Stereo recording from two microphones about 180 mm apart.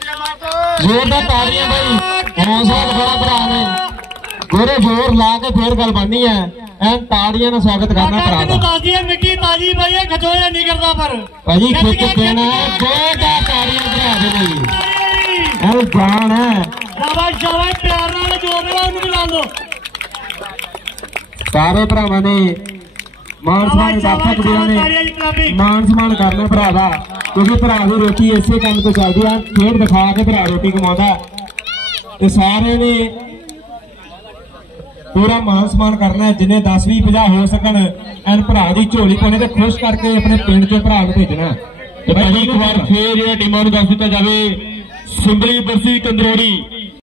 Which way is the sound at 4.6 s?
20° right (ahead or behind).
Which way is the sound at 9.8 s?
20° right (ahead or behind).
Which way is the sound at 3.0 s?
20° right (ahead or behind).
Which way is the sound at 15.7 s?
Centre (ahead or behind).